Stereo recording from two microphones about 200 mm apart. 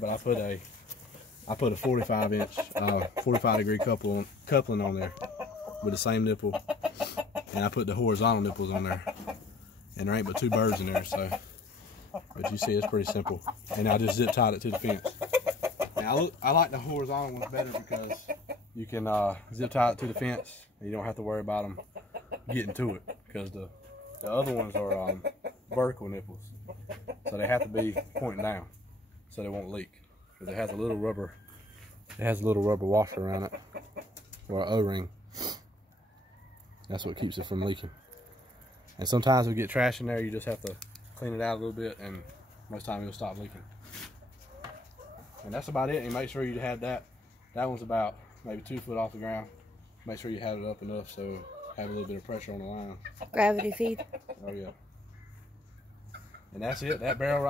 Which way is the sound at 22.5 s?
10° left (ahead or behind).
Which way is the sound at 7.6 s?
55° left (ahead or behind).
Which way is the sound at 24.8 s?
55° right (ahead or behind).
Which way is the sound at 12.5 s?
45° left (ahead or behind).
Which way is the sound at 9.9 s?
60° left (ahead or behind).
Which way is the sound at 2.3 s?
10° right (ahead or behind).